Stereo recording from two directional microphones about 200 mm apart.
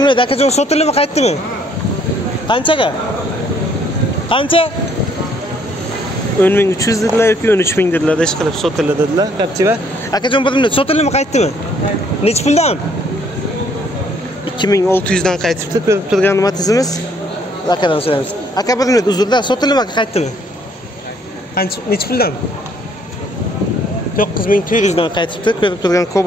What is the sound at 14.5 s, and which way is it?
Speech, 20° left (ahead or behind).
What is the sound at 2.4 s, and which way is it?
Speech, 25° left (ahead or behind).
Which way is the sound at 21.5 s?
50° left (ahead or behind).